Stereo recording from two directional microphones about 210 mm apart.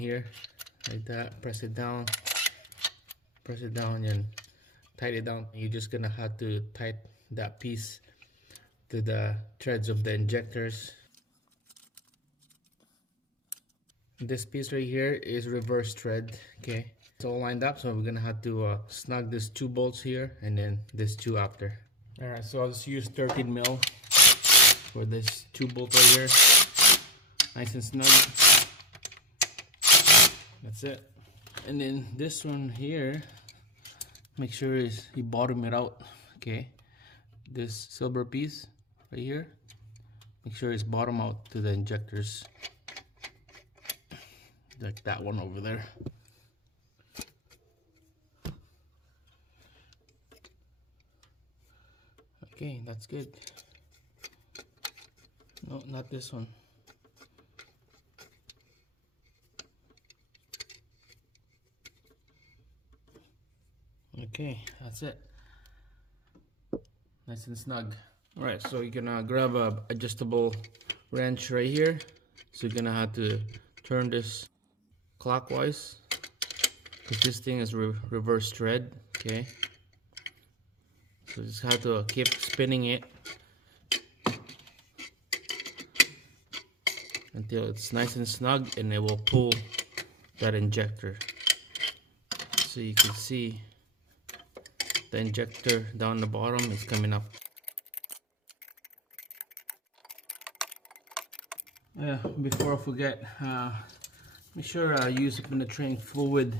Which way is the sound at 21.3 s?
45° left (ahead or behind).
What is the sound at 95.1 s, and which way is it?
Speech, 45° right (ahead or behind).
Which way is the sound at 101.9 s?
45° left (ahead or behind).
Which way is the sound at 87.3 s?
45° right (ahead or behind).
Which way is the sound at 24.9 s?
40° left (ahead or behind).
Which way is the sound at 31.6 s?
40° left (ahead or behind).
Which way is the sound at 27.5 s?
40° left (ahead or behind).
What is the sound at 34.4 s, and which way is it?
Speech, 50° left (ahead or behind).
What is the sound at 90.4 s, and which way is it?
Speech, 45° right (ahead or behind).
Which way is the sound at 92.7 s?
45° right (ahead or behind).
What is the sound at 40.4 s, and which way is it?
Speech, 50° left (ahead or behind).